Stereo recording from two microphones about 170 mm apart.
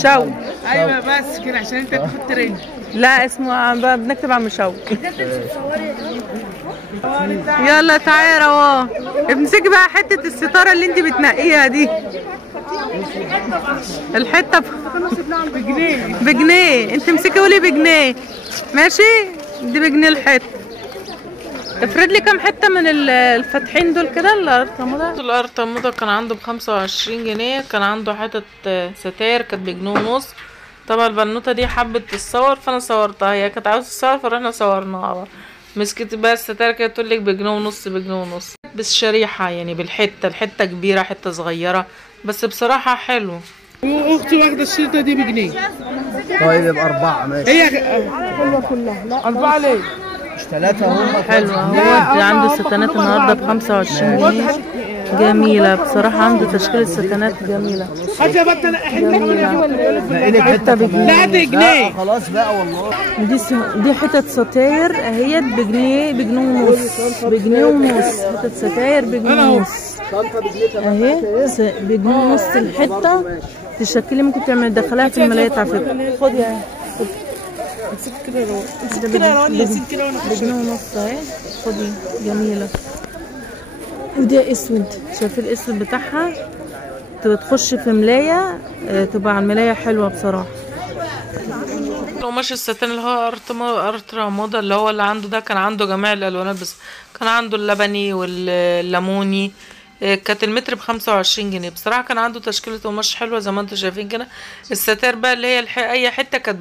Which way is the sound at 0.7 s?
90° right.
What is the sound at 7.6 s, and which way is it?
Speech, 5° right (ahead or behind).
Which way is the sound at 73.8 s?
15° left (ahead or behind).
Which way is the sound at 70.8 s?
35° left (ahead or behind).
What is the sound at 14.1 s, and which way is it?
Speech, 5° right (ahead or behind).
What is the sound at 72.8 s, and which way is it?
A woman's voice, 30° left (ahead or behind).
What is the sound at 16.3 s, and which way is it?
Speech, 10° right (ahead or behind).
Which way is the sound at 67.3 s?
20° left (ahead or behind).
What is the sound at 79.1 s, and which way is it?
Speech, 40° right (ahead or behind).